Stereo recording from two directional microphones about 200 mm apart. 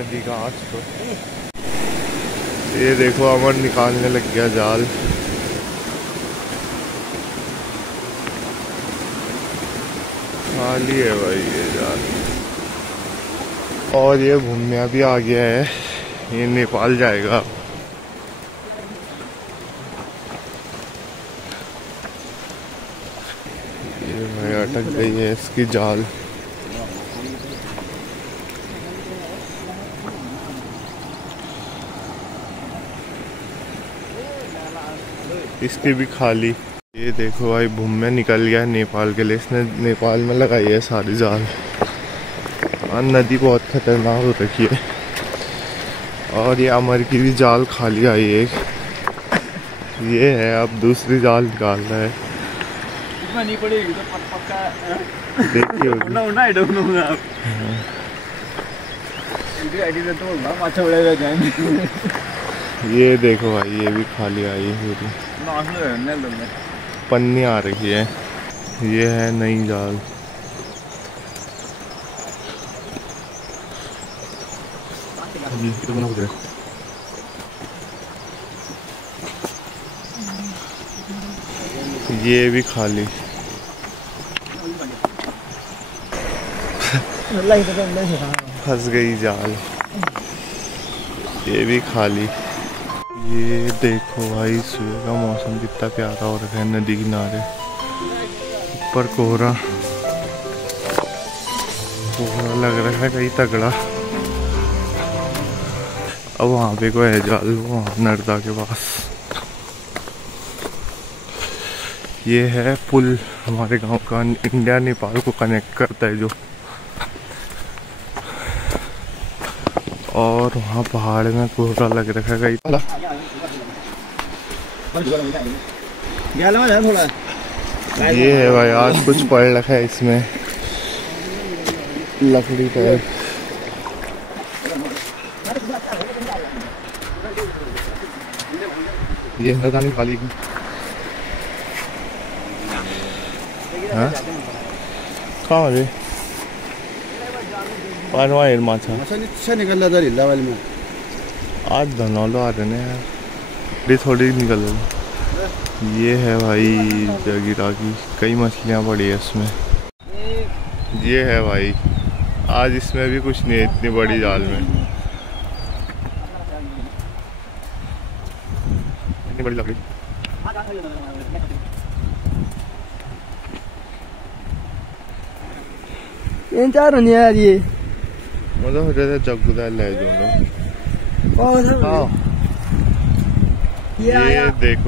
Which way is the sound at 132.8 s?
30° right (ahead or behind).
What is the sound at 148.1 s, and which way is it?
Speech, 15° left (ahead or behind).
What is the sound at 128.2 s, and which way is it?
Speech, 10° right (ahead or behind).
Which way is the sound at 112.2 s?
5° right (ahead or behind).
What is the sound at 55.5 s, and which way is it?
Speech, 5° right (ahead or behind).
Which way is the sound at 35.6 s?
5° left (ahead or behind).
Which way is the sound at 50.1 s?
5° left (ahead or behind).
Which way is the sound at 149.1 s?
55° right (ahead or behind).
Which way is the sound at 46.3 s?
5° right (ahead or behind).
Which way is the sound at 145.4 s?
15° left (ahead or behind).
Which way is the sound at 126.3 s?
55° right (ahead or behind).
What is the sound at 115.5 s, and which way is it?
Speech, 5° right (ahead or behind).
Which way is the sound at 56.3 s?
25° right (ahead or behind).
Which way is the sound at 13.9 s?
5° left (ahead or behind).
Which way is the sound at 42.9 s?
5° left (ahead or behind).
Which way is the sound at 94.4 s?
5° left (ahead or behind).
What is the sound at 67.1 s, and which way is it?
Speech, centre (ahead or behind).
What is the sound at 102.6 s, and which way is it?
Speech, 5° right (ahead or behind).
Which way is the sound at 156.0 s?
10° left (ahead or behind).